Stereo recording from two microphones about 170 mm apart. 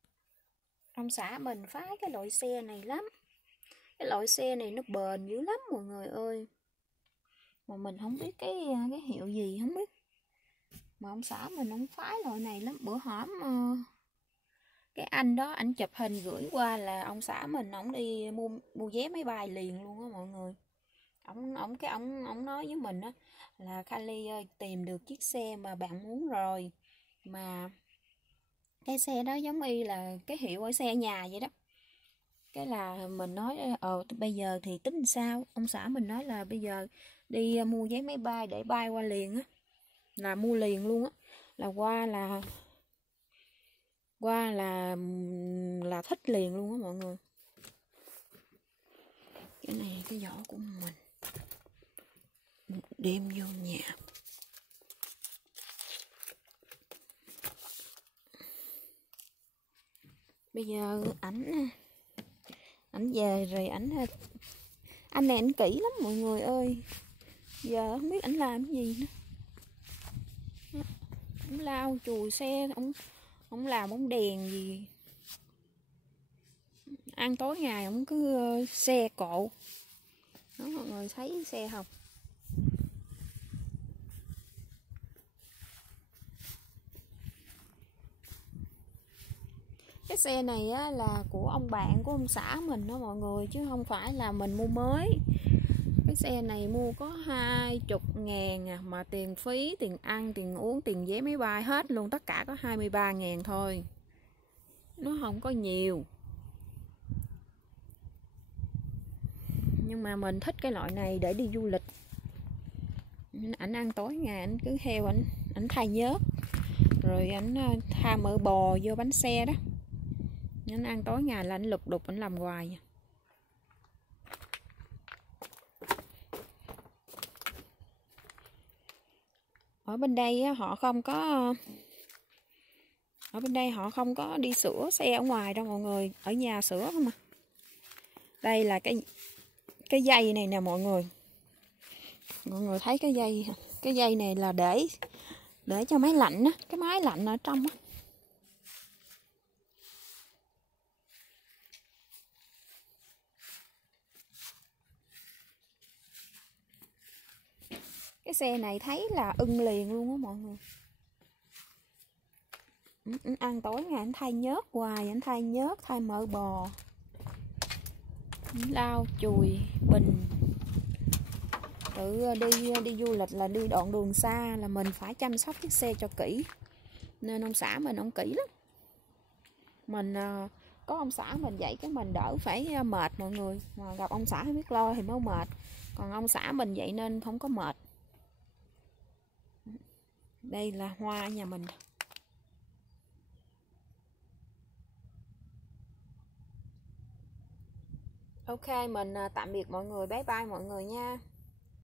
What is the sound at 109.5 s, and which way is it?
A woman's voice, 10° right (ahead or behind).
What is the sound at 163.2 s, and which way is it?
Speech, 15° right (ahead or behind).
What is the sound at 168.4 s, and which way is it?
Speech, 5° right (ahead or behind).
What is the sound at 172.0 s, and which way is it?
Speech, 20° right (ahead or behind).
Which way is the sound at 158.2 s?
20° right (ahead or behind).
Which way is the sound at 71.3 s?
5° right (ahead or behind).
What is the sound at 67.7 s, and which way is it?
Speech, 10° right (ahead or behind).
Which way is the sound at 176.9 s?
25° right (ahead or behind).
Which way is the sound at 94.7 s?
5° left (ahead or behind).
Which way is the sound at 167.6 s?
5° right (ahead or behind).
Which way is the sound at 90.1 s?
25° left (ahead or behind).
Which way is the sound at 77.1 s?
5° right (ahead or behind).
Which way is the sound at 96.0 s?
25° right (ahead or behind).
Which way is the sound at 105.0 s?
30° right (ahead or behind).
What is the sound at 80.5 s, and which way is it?
Speech, centre (ahead or behind).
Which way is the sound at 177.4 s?
20° right (ahead or behind).